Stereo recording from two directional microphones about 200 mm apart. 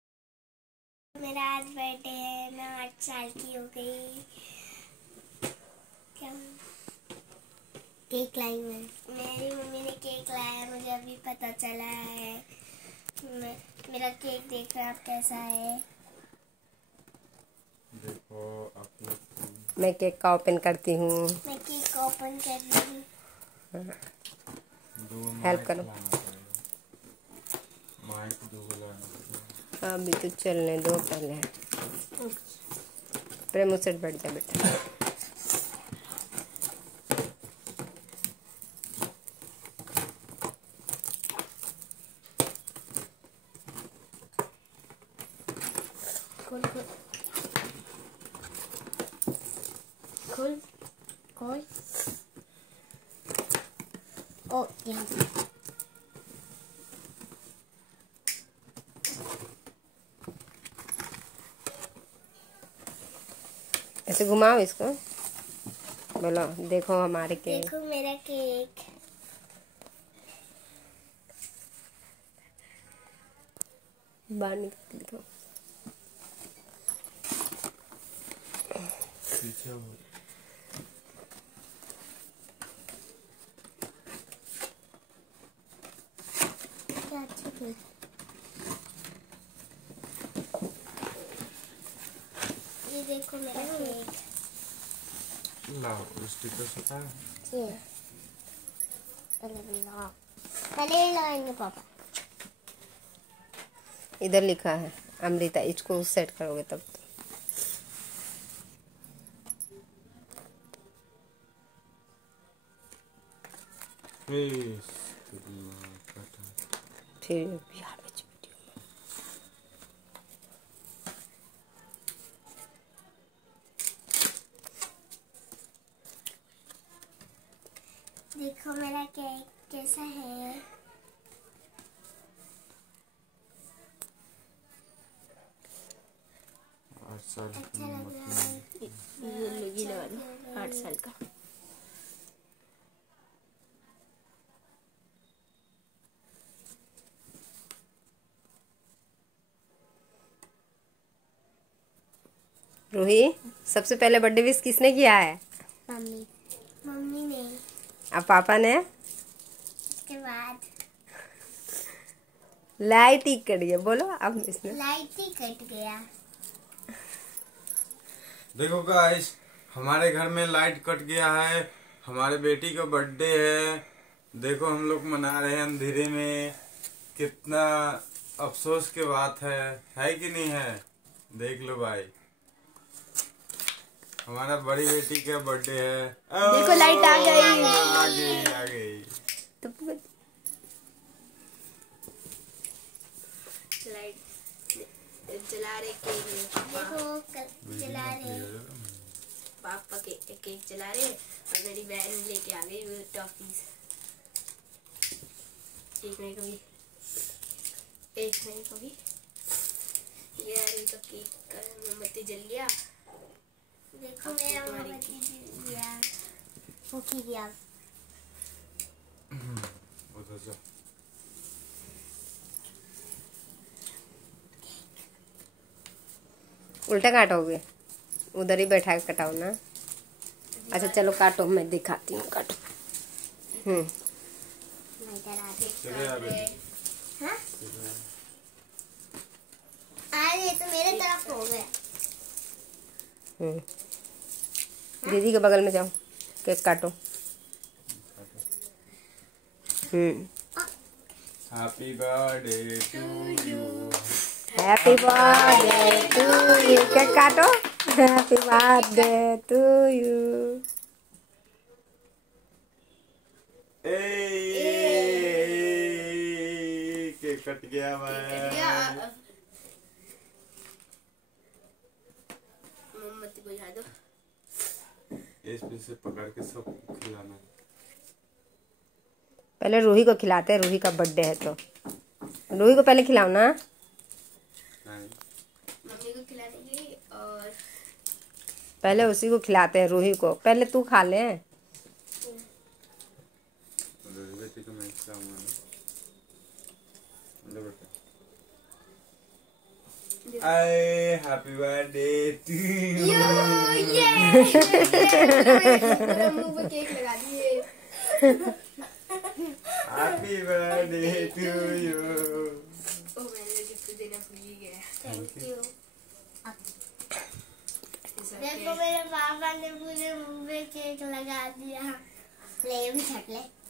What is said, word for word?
मेरा आज बर्थडे है, मैं आठ साल की हो गई। क्या केक लाई मैं मेरी मम्मी ने केक लाया, मुझे अभी पता चला है। मैं मेरा केक देख रहे हैं आप कैसा है। देखो अपना मैं केक का ओपन करती हूँ। मैं केक का ओपन कर रही हूँ। हेल्प करो। अभी तो चलने दो पहले। प्रेम उस साइड बैठ जा बेटा। खोल खोल खोल खोल। ओ यहाँ ऐसे घुमाओ इसको। बोलो देखो हमारे केक। देखो मेरा केक। बाहर निकल दिखाओ। क्या अच्छा केक। ये देखो मेरा केक। लाओ स्टिकर सटा है। पहले लाओ पहले लगाएंगे पापा। इधर लिखा है अमृता, इसको सेट करोगे तब तो। फिर बिहार में देखो मेरा केक कैसा है। अच्छा लग रहा है। ये लगा लो आठ साल का। रूही, सबसे पहले बर्थडे विश किसने किया है? मम्मी। मम्मी ने। अब पापा ने? उसके बाद लाइट ही कट गया। बोलो अब इसने लाइट ही कट गया। देखो गाइस, हमारे घर में लाइट कट गया है। हमारे बेटी का बर्थडे है। देखो हम लोग मना रहे हैं अंधेरे में। कितना अफसोस की बात है, है कि नहीं है? देख लो भाई, हमारा बड़ी बेटी का बर्थडे है। देखो लाइट आ गई, आ गई आ गई लाइट जला रहे केक, देखो जला रहे पापा के केक जला रहे और मेरी बहन लेके आ गई वो टॉफीज। एक नहीं कभी एक नहीं कभी यार इनका केक का मोमबत्ती जल गया। देखो मेरा मोमबत्ती जल गया, वो की गया उधर जा। उल्टा काटोगे, उधर ही बैठा के कटाओ ना। अच्छा चलो काटो, मैं दिखाती हूँ, काटो। हम्म हाँ? अरे तो मेरे तरफ हो गया। हम्म दीदी के बगल में जाओ, केक काटो। हम्म happy birthday to you, happy birthday to you, cake काटो। Happy birthday to you. Cake cut गया भाई, मोमबत्ती बुझा दो। इसमें से पकड़ के सब खिलाना। पहले रूही को खिलाते हैं, रूही का बर्थडे है तो रूही को पहले खिलाओ ना। मम्मी को खिलाएंगे और पहले उसी को खिलाते हैं, रूही को। पहले तू खा ले। Happy birthday to you. मुंह पे केक लगा दिए। Happy birthday to you. ओ मैंने गिफ्ट देना भूल ही गया। Thank you. देखो मेरे पापा ने पूरे मुंह पे केक लगा दिया। ले भी छट ले।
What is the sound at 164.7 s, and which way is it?
A child's voice, 15° left (ahead or behind).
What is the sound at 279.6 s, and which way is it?
Speech, 10° left (ahead or behind).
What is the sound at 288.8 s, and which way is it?
Speech, centre (ahead or behind).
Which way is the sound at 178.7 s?
5° left (ahead or behind).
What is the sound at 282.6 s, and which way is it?
Speech, 15° left (ahead or behind).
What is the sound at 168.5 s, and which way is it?
A man's voice, 25° left (ahead or behind).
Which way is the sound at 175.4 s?
10° left (ahead or behind).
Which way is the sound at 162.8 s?
Centre (ahead or behind).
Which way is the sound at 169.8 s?
5° left (ahead or behind).